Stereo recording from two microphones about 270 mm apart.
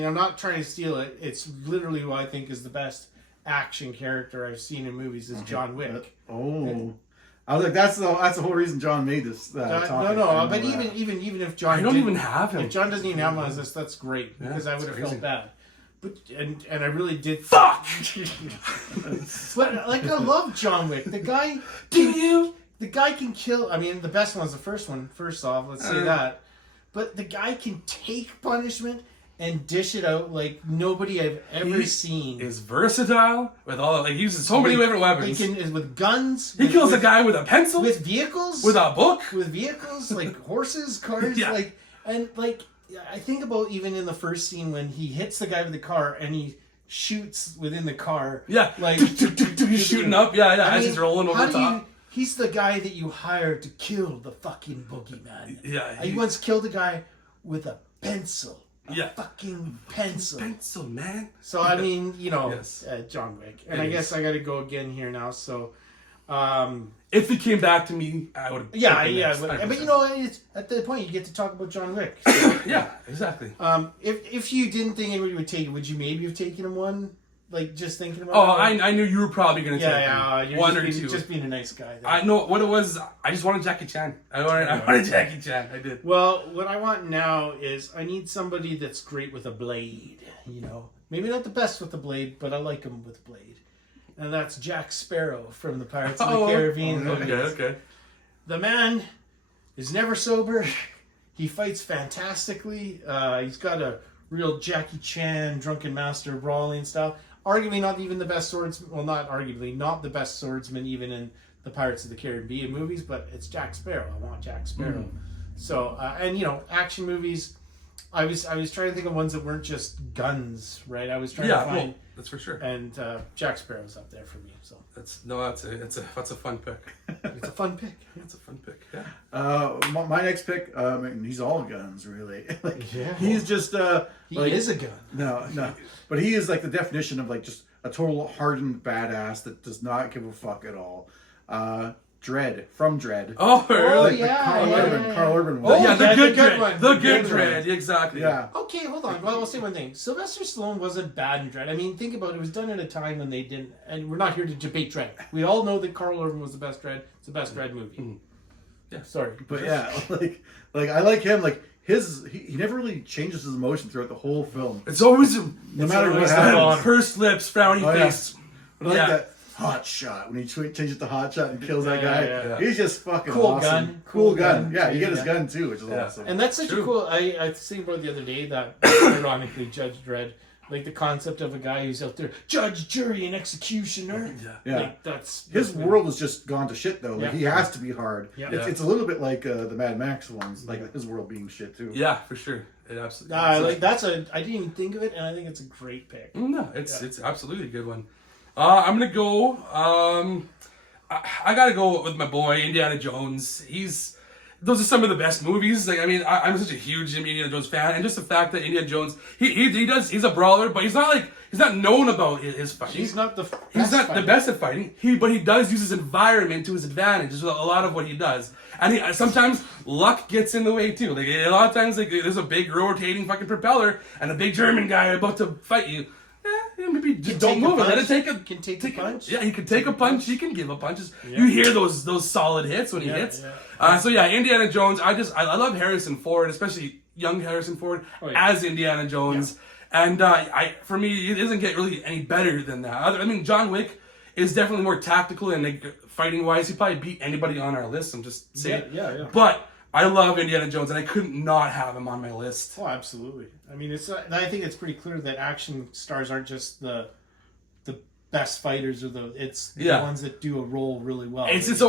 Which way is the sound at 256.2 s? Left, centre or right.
Centre.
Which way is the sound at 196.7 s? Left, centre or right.
Centre.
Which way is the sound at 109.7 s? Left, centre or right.
Centre.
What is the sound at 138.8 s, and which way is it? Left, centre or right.
Speech, centre.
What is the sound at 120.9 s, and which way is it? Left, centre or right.
Speech, centre.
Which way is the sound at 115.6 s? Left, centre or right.
Centre.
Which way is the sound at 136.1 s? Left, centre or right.
Centre.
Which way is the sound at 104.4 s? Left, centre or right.
Centre.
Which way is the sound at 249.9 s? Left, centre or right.
Centre.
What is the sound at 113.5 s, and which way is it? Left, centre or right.
Speech, centre.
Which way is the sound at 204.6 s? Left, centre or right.
Centre.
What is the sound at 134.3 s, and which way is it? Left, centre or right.
Speech, centre.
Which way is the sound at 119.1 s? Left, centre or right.
Centre.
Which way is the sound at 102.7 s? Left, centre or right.
Centre.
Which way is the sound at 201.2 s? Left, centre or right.
Centre.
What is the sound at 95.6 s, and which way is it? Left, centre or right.
Speech, centre.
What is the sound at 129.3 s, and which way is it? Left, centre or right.
Speech, centre.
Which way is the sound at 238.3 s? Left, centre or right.
Centre.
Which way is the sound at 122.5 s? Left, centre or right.
Centre.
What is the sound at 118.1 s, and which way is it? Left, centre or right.
Speech, centre.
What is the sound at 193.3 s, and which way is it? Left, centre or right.
Speech, centre.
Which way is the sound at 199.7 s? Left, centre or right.
Centre.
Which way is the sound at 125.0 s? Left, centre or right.
Centre.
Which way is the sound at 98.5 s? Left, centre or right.
Centre.